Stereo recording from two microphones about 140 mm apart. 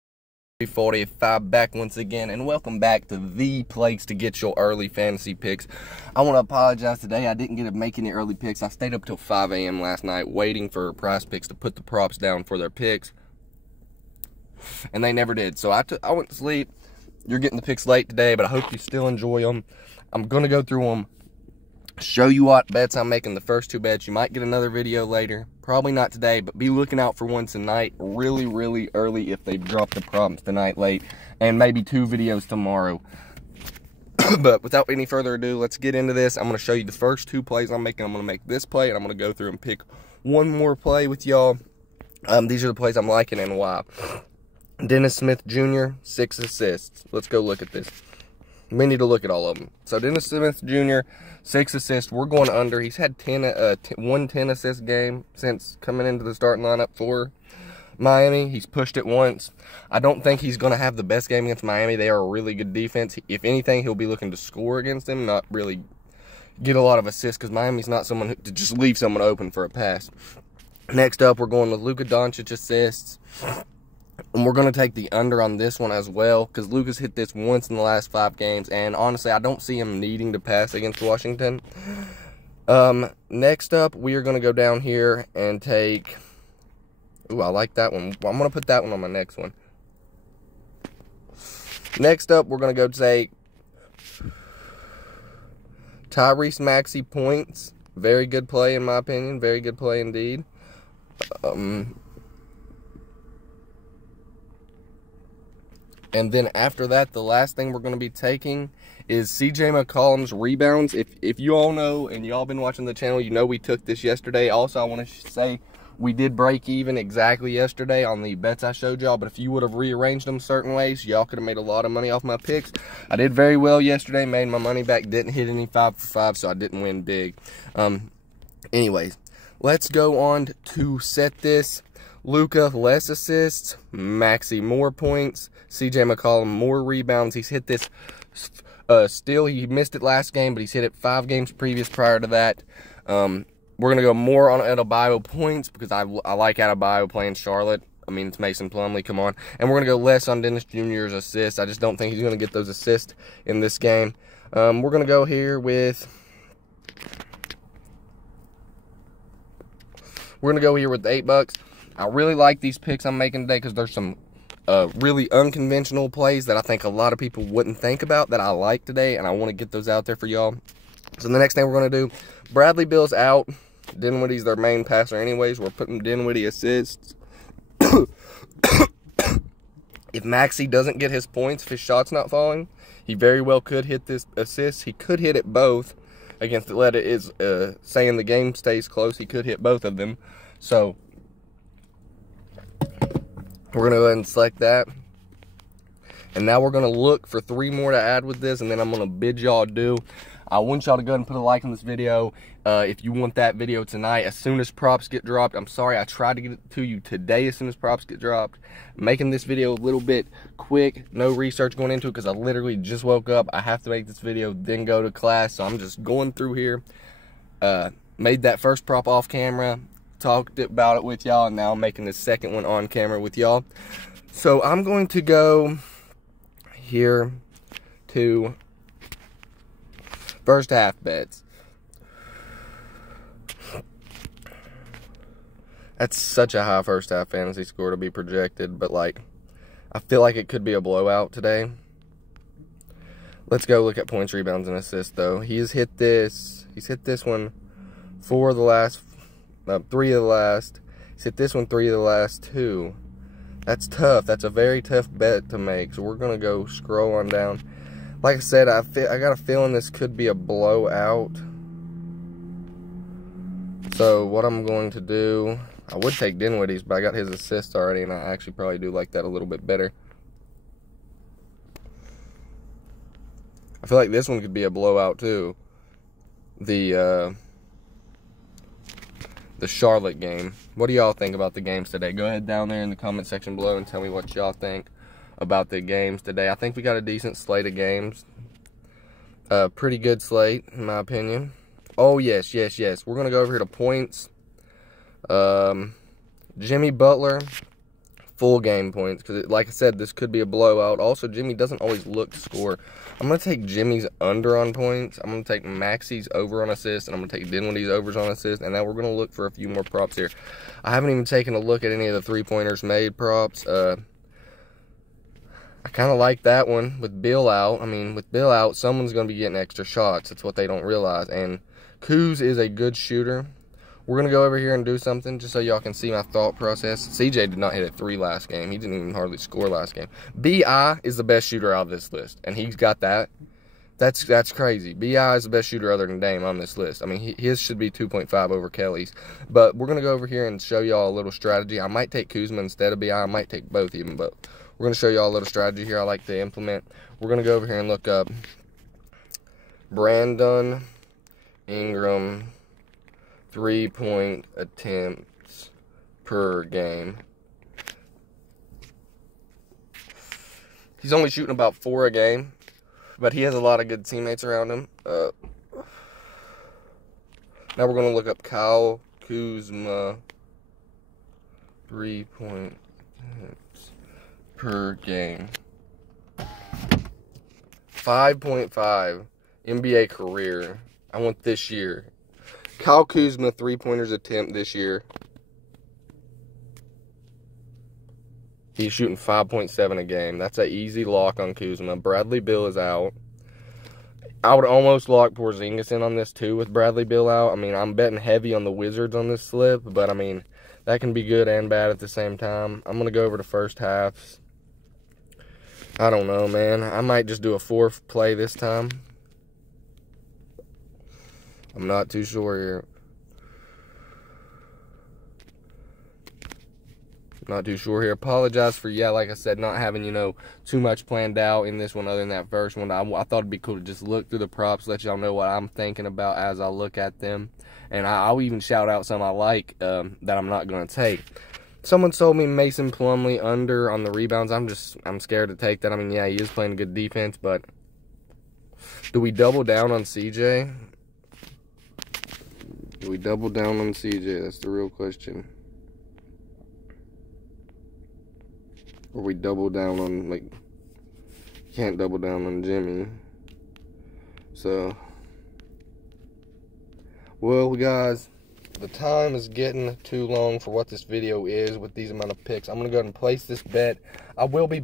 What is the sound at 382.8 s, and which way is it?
Speech, 30° left (ahead or behind).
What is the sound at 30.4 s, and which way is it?
Speech, 25° right (ahead or behind).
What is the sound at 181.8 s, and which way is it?
Speech, 15° left (ahead or behind).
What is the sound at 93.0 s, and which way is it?
Speech, 20° left (ahead or behind).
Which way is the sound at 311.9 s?
15° left (ahead or behind).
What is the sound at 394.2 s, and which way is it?
Speech, 15° left (ahead or behind).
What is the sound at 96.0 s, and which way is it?
Speech, 25° left (ahead or behind).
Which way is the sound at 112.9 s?
5° left (ahead or behind).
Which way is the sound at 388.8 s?
15° left (ahead or behind).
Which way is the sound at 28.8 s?
90° right.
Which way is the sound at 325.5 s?
10° left (ahead or behind).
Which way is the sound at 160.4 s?
10° left (ahead or behind).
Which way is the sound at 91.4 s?
20° left (ahead or behind).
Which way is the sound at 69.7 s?
25° left (ahead or behind).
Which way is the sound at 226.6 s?
20° left (ahead or behind).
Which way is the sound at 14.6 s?
15° left (ahead or behind).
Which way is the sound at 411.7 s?
20° left (ahead or behind).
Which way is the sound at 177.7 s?
15° left (ahead or behind).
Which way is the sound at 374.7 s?
15° left (ahead or behind).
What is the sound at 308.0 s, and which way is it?
Speech, 15° left (ahead or behind).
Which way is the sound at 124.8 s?
20° left (ahead or behind).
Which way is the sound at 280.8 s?
25° left (ahead or behind).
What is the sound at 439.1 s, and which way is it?
Speech, 20° left (ahead or behind).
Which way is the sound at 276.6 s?
20° left (ahead or behind).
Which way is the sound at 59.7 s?
15° left (ahead or behind).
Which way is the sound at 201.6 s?
10° left (ahead or behind).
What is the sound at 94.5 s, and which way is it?
Vehicle, 25° left (ahead or behind).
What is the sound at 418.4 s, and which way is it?
Speech, 15° left (ahead or behind).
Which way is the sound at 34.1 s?
20° left (ahead or behind).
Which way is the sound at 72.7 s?
30° left (ahead or behind).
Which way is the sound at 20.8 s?
5° right (ahead or behind).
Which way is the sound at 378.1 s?
10° left (ahead or behind).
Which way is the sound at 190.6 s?
15° left (ahead or behind).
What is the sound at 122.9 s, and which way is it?
Speech, centre (ahead or behind).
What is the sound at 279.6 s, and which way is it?
Speech, 10° left (ahead or behind).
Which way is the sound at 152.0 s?
25° left (ahead or behind).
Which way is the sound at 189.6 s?
5° right (ahead or behind).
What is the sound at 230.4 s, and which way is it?
Speech, 20° left (ahead or behind).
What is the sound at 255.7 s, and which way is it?
Speech, 20° left (ahead or behind).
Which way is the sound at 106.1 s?
45° left (ahead or behind).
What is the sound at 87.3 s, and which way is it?
Speech, 20° left (ahead or behind).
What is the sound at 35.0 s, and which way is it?
Speech, centre (ahead or behind).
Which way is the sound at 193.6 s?
15° left (ahead or behind).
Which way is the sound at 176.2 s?
10° left (ahead or behind).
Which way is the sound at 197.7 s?
10° left (ahead or behind).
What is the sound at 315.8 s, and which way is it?
Speech, 15° left (ahead or behind).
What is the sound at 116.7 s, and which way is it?
Speech, centre (ahead or behind).